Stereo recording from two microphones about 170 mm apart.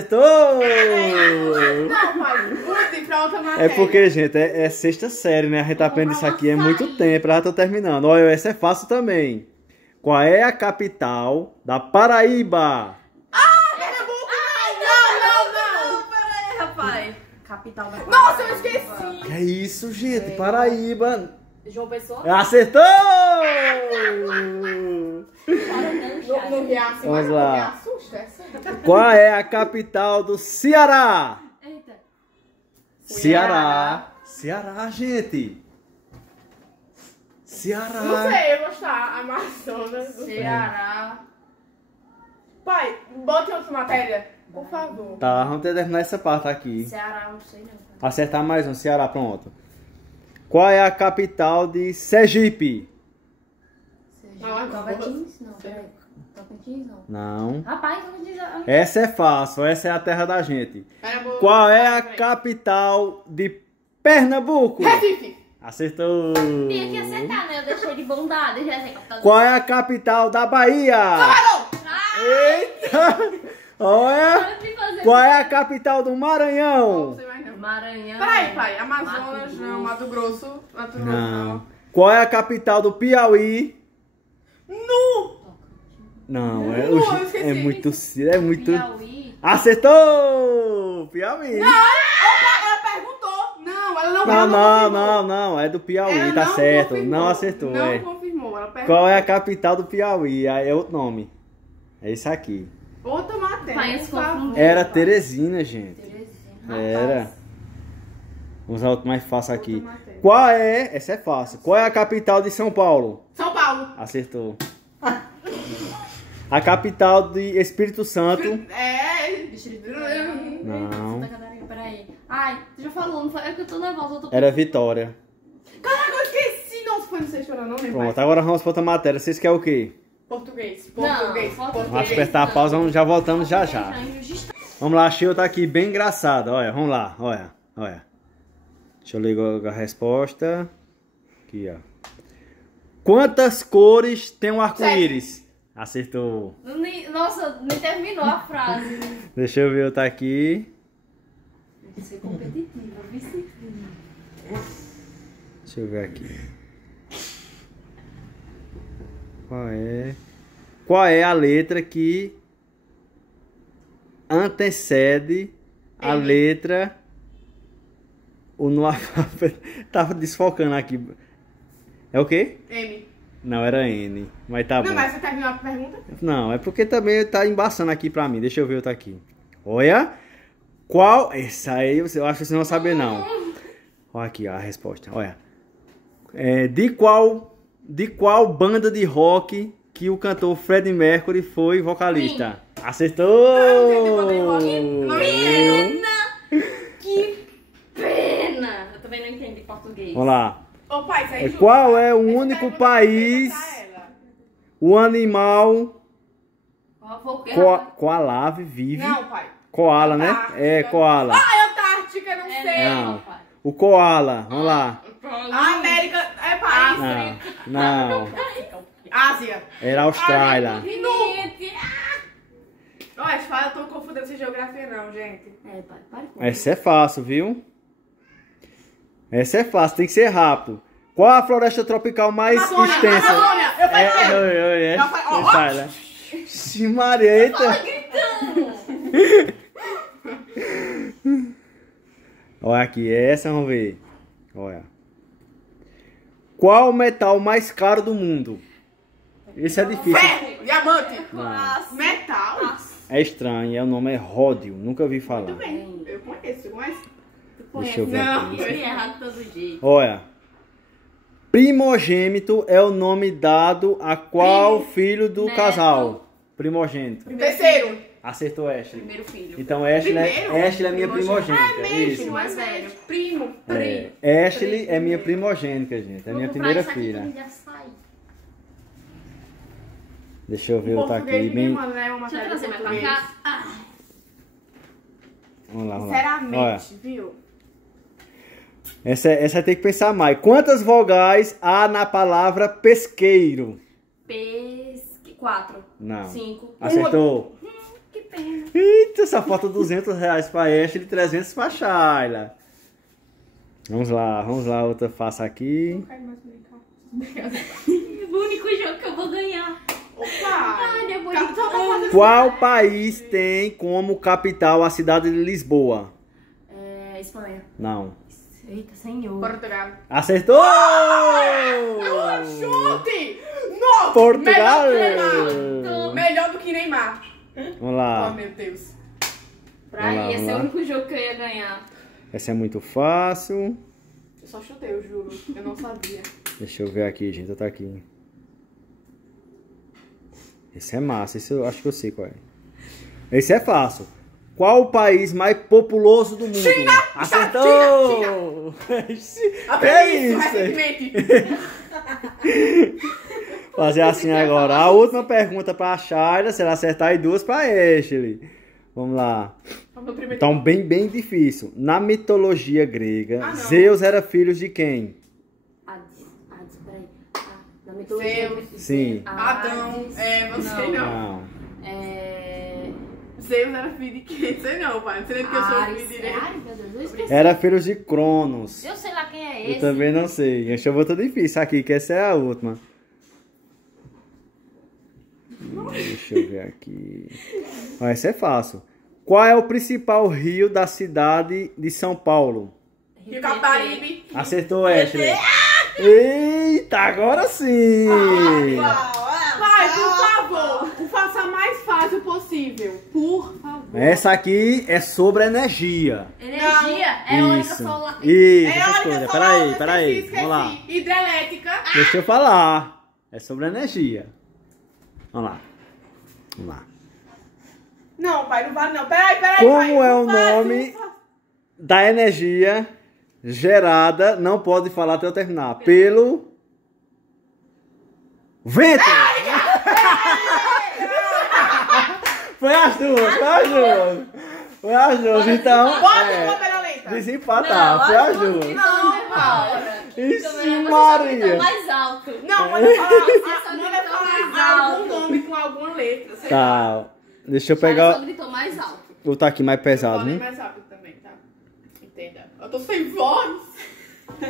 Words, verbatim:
Acertou! Não, pai, mude pra outra matéria. É porque, gente, é, é sexta série, né? A gente aprende isso aqui há muito tempo, já tô terminando. Olha, essa é fácil também. Qual é a capital da Paraíba? Ah, Pernambuco! Não, não, não, não! Pera aí, rapaz. Capital da Paraíba. Nossa, eu esqueci! Que é isso, gente? Paraíba. João Pessoa? Acertou! No, no Riacho, vamos lá. Qual é a capital do Ceará? Eita. Ceará. Ceará, gente. Ceará. Não sei, eu vou estar Amazonas do Ceará. Pai, bote outra matéria, por favor. Tá, vamos terminar essa parte aqui. Ceará, não sei não. Acertar mais um, Ceará, pronto. Qual é a capital de Sergipe? Sergipe. Tocantins? Não, peraí. Tocantins não. Não. Rapaz, Tocantins... Essa é fácil, essa é a terra da gente. Pernambuco. Qual é a capital de Pernambuco? Recife. Acertou. Tinha que acertar, né? Eu deixei de bondade. Já sei, capital. Qual é a capital da Bahia? Salvador. Ah! Eita! Olha! Qual é a capital do Maranhão? Não sei mais não. Maranhão. Peraí, pai. Amazonas, não. Mato Grosso. Mato Grosso, não. Qual é a capital do Piauí? Nu! Não, é, nu, o, é muito... É muito... Piauí. Acertou! Piauí. Não, ela, ela perguntou. Não, ela não Não, não, não, não. É do Piauí, ela tá não certo. Confirmou. Não acertou, não é. Não confirmou, ela perguntou. Qual é a capital do Piauí? É outro nome. É isso aqui. Outra matéria. Era Teresina, gente. Teresina. Era. Vamos usar outro mais fácil aqui. Qual é... Essa é fácil. Qual é a capital de São Paulo? São Paulo. Acertou. A capital de Espírito Santo? É... Distrito... Não. Peraí. Ai, tu já falou, não foi? É que eu tô nervosa. Eu tô... Era Vitória. Caraca, eu esqueci. Nossa, foi no sexto, não lembro. Pronto, agora vamos para outra matéria. Vocês querem o quê? Português. Português. Não, português. Vamos apertar a pausa, já voltamos já já. Vamos lá, a Sheila tá aqui bem engraçada. Olha, vamos lá, olha, olha. Deixa eu ler a resposta. Aqui, ó. Quantas cores tem um arco-íris? Acertou. Nossa, nem terminou a frase. Deixa eu ver, tá aqui. Tem que ser competitiva, vice. Deixa eu ver aqui. Qual é? Qual é a letra que antecede a M. letra o no alfabeto? Tava desfocando aqui. É o quê? M. Não, era N. Mas tá bom. Não, mas você terminou a pergunta? Não, é porque também tá embaçando aqui pra mim. Deixa eu ver outra aqui. Olha. Qual... Essa aí eu acho que você não vai saber, não. Olha aqui ó, a resposta. Olha. É, de qual... De qual banda de rock que o cantor Freddie Mercury foi vocalista? Sim. Acertou! Que pena! Que pena! Eu também não entendo português. Vamos lá. Ô, pai, isso aí é, qual é o único país... O animal... Co koala vive... Não, pai. Koala, né? É, koala. Ah, Antártica, não é sei. Não, pai. O koala, vamos lá. A América é país. Não. não. Ásia. Era Austrália. Olha, eu tô confundindo essa geografia não, gente. É, pai, para com isso. Essa é fácil, viu? Essa é fácil, tem que ser rápido. Qual a floresta tropical mais Amazônia, extensa? Amazônia, eu falei. É, é, é, é. Eu falei, ó, fala. Ximaria, eita. Fala gritando. Olha aqui, essa, vamos ver. Olha. Qual o metal mais caro do mundo? Isso é difícil. Ferro, diamante. Não. Metal. Aço. É estranho, é o nome é ródio. Nunca vi falar. Muito bem, eu conheço, mas... Deixa eu ver aqui. Não, eu ia errado todo jeito. Olha. Primogênito é o nome dado a qual Primo. filho do Neto. casal? Primogênito. Terceiro. Acertou Ashley. Primeiro filho. Então Ashley, Ashley é minha primogênita. É mesmo, isso. mais velho. Primo. Primo. É. Ashley Primo. é minha primogênita, gente. É minha primeira filha. Deixa eu ver o tá aqui. Bem... Deixa eu trazer mais pra cá. Ah. Vamos lá, vamos lá. Sinceramente, Olha. viu? Essa, essa tem que pensar mais. Quantas vogais há na palavra pesqueiro? Pesque... Quatro. Não. Cinco. Acertou. Hum, que pena. Eita, só falta duzentos reais pra Ashley e trezentos pra Shayla. Vamos lá, vamos lá. Outra faça aqui. Não quero mais brincar. O único jogo que eu vou ganhar. Opa! Ah, depois de... Qual país tem como capital a cidade de Lisboa? É, Espanha. Não. Eita, senhor. Portugal. Acertou! Oh, chute! Nossa! Portugal! Melhor, melhor do que Neymar. Vamos lá. Oh, meu Deus. Pra vamos aí, lá, esse é o único jogo que eu ia ganhar. Essa é muito fácil. Eu só chutei, eu juro. Eu não sabia. Deixa eu ver aqui, gente. Tá aqui. Esse é massa. Esse eu acho que eu sei qual é. Esse é fácil. Qual o país mais populoso do mundo? China! Acertou! China, China. É isso! Fazer assim agora. A última pergunta para a Shayla, se ela acertar, e duas para a Ashley. Vamos lá. Então, bem, bem difícil. Na mitologia grega, ah, Zeus era filho de quem? Hades. Hades, peraí. Ah, na mitologia Zeus. Sim. Adão. É, você não. não. É... Zeus era filho de quem? Sei não, pai. Não sei nem porque eu sou filho direito. Ai, meu Deus, eu esqueci. Era filho de Cronos. Eu sei lá quem é esse. Eu também não sei. Deixa eu botar difícil aqui, que essa é a última. Deixa eu ver aqui. Ó, essa é fácil. Qual é o principal rio da cidade de São Paulo? Rio Caparibe. Acertou, Ashley. Eita, agora sim. Ah, pai, por favor, faça mais fácil possível. Por favor. Essa aqui é sobre energia. Energia? É eólica solar. Isso, essa coisa. Peraí, peraí. Vamos lá. Hidrelétrica. Deixa eu falar. É sobre energia. Vamos lá. Vamos lá. Não, pai, não vale não. Peraí, peraí, Como pai. Como é o nome da energia gerada, não pode falar até eu terminar, pelo vento. Foi as duas, foi as duas. Foi as duas, então... Pode é, uma pera lenta. Desempatar, não, foi as duas. Não, para. Isso, Maria. mais alto. Não, mas eu falar algum nome com alguma letra, sei tá. lá. Deixa eu pegar... Só gritou mais alto. Vou botar aqui mais pesado, né? mais rápido também, tá? Entenda. Eu tô sem voz.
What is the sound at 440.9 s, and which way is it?
Speech, 15° left (ahead or behind).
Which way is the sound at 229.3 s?
15° left (ahead or behind).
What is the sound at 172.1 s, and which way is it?
Speech, 5° left (ahead or behind).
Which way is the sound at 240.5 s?
15° left (ahead or behind).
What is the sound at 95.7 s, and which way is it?
Speech, 5° left (ahead or behind).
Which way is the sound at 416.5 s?
25° left (ahead or behind).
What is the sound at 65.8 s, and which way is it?
Speech, 10° left (ahead or behind).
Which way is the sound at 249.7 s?
15° left (ahead or behind).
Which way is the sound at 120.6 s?
15° left (ahead or behind).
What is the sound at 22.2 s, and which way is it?
Speech, 15° left (ahead or behind).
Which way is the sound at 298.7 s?
10° left (ahead or behind).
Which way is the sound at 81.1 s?
10° left (ahead or behind).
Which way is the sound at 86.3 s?
15° left (ahead or behind).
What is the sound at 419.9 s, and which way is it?
Speech, 15° left (ahead or behind).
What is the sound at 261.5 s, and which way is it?
A man's voice, 15° left (ahead or behind).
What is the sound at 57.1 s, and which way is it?
Speech, 20° left (ahead or behind).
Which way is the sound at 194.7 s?
15° left (ahead or behind).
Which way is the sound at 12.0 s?
5° left (ahead or behind).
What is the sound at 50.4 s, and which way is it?
Speech, 20° left (ahead or behind).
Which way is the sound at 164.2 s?
5° left (ahead or behind).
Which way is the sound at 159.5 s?
5° left (ahead or behind).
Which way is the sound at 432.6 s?
20° left (ahead or behind).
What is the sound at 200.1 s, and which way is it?
Speech, 15° left (ahead or behind).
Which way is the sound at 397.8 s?
25° left (ahead or behind).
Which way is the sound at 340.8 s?
15° left (ahead or behind).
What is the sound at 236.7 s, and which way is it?
Speech, 15° left (ahead or behind).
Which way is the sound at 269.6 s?
10° left (ahead or behind).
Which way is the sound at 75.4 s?
10° left (ahead or behind).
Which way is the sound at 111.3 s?
20° left (ahead or behind).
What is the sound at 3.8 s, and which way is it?
Speech, 5° left (ahead or behind).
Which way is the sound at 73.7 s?
20° left (ahead or behind).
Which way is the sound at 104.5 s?
15° left (ahead or behind).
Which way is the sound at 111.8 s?
5° left (ahead or behind).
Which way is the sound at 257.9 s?
10° left (ahead or behind).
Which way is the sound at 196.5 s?
20° left (ahead or behind).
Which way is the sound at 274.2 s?
20° left (ahead or behind).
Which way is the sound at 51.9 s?
25° left (ahead or behind).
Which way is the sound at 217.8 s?
20° left (ahead or behind).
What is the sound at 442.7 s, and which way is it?
Speech, 15° left (ahead or behind).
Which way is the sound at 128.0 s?
10° left (ahead or behind).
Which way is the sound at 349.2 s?
Centre (ahead or behind).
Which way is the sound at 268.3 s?
Centre (ahead or behind).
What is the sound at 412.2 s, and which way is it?
Speech, 25° left (ahead or behind).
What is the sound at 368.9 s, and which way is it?
Speech, 15° left (ahead or behind).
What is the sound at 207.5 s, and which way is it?
Speech, 10° left (ahead or behind).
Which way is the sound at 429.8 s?
15° left (ahead or behind).